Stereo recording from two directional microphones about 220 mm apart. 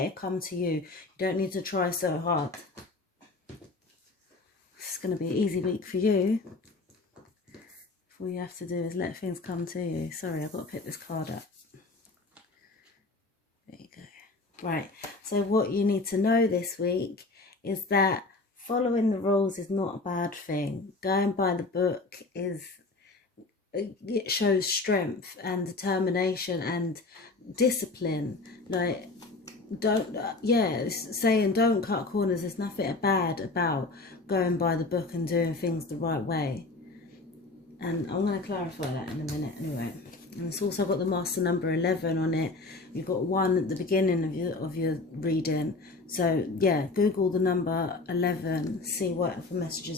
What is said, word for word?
come to you. You don't need to try so hard. It's going to be an easy week for you. All you have to do is let things come to you. Sorry, I've got to pick this card up. There you go. Right, so what you need to know this week is that following the rules is not a bad thing. Going by the book is, it shows strength and determination and discipline. Like, don't, yeah, saying don't cut corners, there's nothing bad about going by the book and doing things the right way. And I'm going to clarify that in a minute anyway. And it's also got the master number eleven on it. You've got one at the beginning of your of your reading. So yeah, Google the number eleven, see what messages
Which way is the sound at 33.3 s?
45° left (ahead or behind).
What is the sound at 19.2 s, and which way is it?
Speech, 25° left (ahead or behind).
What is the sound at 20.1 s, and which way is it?
A woman's voice, 40° left (ahead or behind).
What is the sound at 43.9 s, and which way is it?
Speech, 40° left (ahead or behind).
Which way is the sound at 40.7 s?
45° left (ahead or behind).